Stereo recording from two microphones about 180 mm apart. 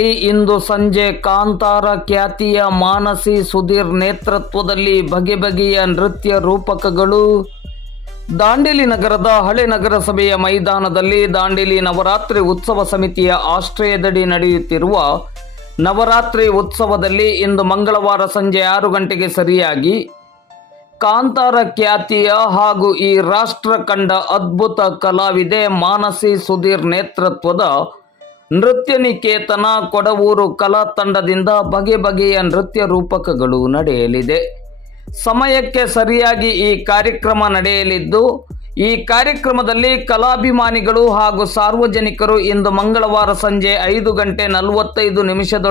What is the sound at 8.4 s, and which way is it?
A man's voice, 35° left (ahead or behind).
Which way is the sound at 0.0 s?
35° left (ahead or behind).